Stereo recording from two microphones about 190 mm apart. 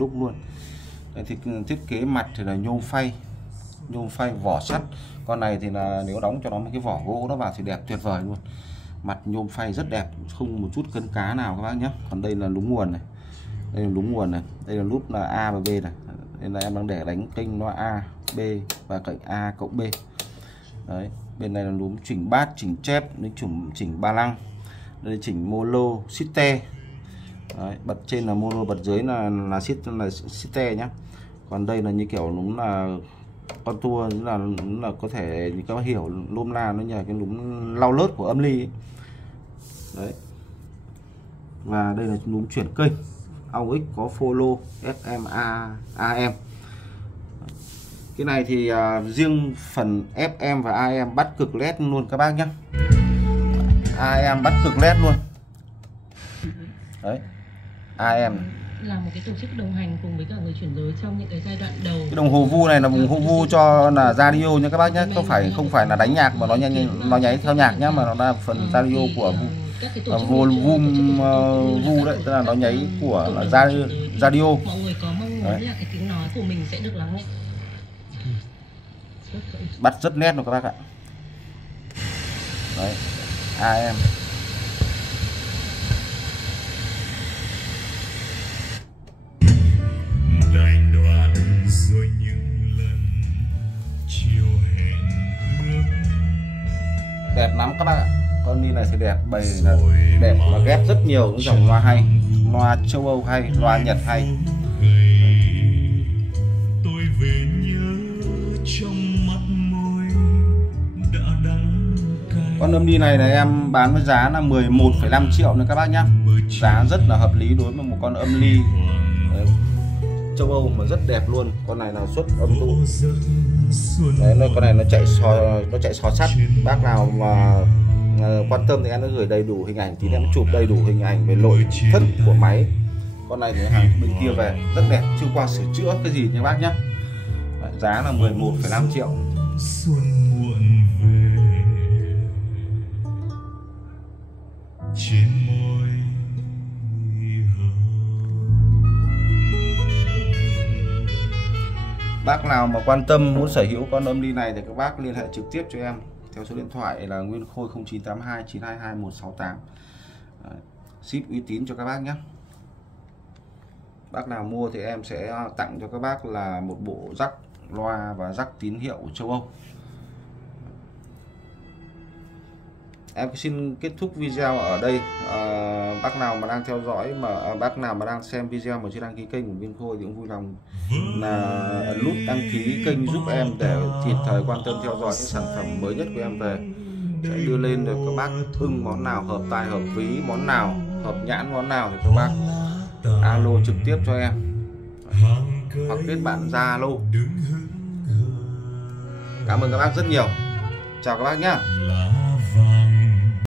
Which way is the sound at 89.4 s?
35° right (ahead or behind).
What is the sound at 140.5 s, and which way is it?
Music, 40° right (ahead or behind).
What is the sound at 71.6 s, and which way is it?
Speech, 25° right (ahead or behind).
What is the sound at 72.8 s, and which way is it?
Speech, 25° right (ahead or behind).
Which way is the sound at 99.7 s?
30° right (ahead or behind).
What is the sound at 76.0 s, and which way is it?
Frog, 35° right (ahead or behind).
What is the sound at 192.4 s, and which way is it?
Music, 20° right (ahead or behind).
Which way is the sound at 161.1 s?
Centre (ahead or behind).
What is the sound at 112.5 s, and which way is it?
Speech, 5° right (ahead or behind).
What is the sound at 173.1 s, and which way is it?
Speech, 5° right (ahead or behind).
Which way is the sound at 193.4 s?
5° left (ahead or behind).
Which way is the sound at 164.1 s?
5° left (ahead or behind).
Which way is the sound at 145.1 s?
40° right (ahead or behind).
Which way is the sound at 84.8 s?
30° right (ahead or behind).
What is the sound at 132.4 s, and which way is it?
A man's voice, 10° right (ahead or behind).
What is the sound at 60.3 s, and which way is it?
Speech, 25° right (ahead or behind).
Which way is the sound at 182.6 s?
Centre (ahead or behind).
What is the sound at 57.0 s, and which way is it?
Speech, 5° left (ahead or behind).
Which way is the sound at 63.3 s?
Centre (ahead or behind).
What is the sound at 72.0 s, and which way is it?
A man's voice, centre (ahead or behind).